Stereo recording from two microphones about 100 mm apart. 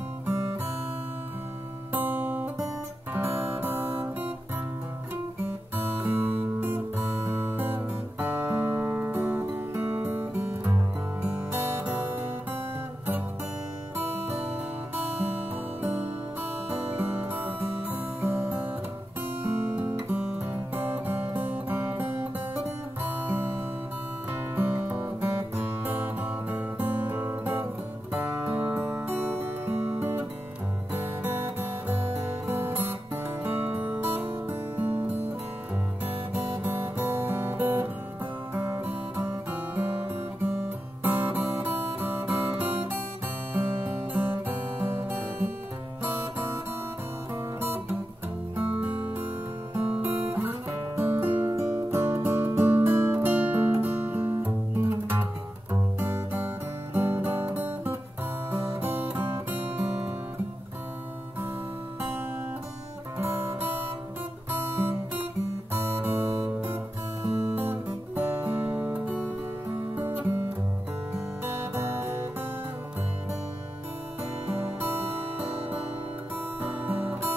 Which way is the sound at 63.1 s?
25° right (ahead or behind).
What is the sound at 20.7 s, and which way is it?
Music, 20° right (ahead or behind).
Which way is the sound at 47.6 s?
25° right (ahead or behind).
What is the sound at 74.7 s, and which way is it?
Music, 25° right (ahead or behind).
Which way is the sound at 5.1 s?
20° right (ahead or behind).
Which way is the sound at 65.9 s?
25° right (ahead or behind).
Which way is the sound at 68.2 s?
20° right (ahead or behind).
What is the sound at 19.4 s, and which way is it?
Guitar, 20° right (ahead or behind).